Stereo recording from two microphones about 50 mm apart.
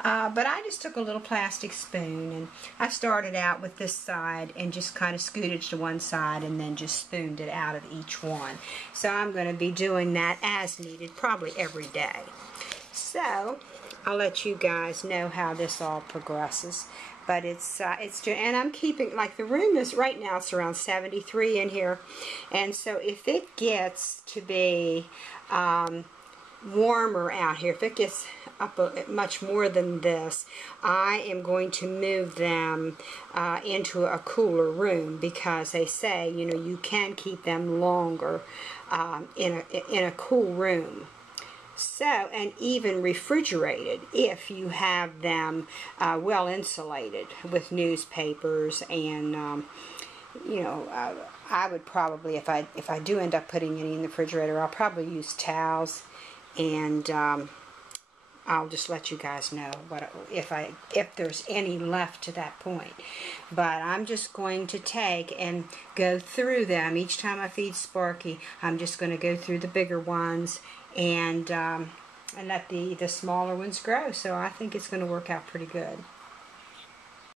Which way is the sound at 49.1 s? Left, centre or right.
Centre.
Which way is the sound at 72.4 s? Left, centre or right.
Left.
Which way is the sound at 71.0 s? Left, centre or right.
Left.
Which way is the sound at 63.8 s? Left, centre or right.
Left.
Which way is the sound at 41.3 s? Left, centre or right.
Left.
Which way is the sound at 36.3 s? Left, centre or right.
Centre.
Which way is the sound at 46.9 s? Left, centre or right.
Centre.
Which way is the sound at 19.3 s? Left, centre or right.
Centre.